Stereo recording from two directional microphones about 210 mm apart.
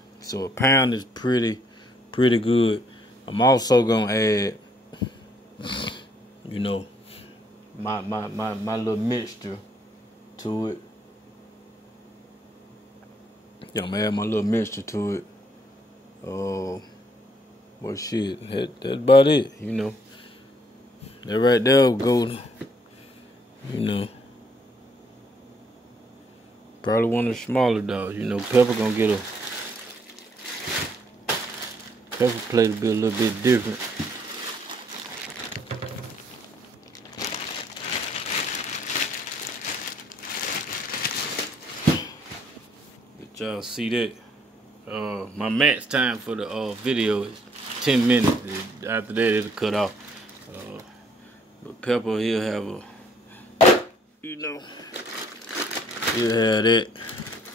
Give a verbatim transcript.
So a pound is pretty, pretty good. I'm also gonna add, you know, my my my my little mixture to it. Yeah, I'm gonna add my little mixture to it. Oh, uh, well, shit, that that's about it. You know, that right there will go. You know, probably one of the smaller dogs. You know, Pepper gonna get a. Pepper plate will be a little bit different. Let y'all see that. Uh, my max time for the uh, video is ten minutes. After that, it'll cut off. Uh, but Pepper, he'll have a, you know, he'll have that.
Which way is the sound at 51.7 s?
5° left (ahead or behind).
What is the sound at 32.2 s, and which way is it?
Speech, 15° right (ahead or behind).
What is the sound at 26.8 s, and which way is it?
Speech, 10° left (ahead or behind).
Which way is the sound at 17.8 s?
15° left (ahead or behind).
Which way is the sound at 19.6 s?
5° left (ahead or behind).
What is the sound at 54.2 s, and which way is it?
Filing, 15° left (ahead or behind).